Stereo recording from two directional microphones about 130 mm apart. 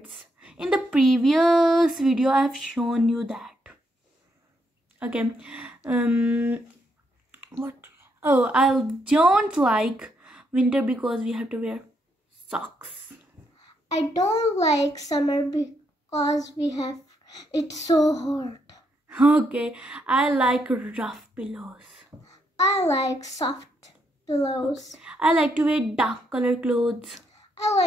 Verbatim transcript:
In the previous video I have shown you that. Okay, um what oh I don't like winter because we have to wear socks. I don't like summer because we have it's so hot. Okay, I like rough pillows. I like soft pillows. I like to wear dark color clothes. I like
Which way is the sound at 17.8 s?
30° left (ahead or behind).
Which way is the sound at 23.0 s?
25° left (ahead or behind).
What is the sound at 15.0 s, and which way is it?
Child singing, 30° left (ahead or behind).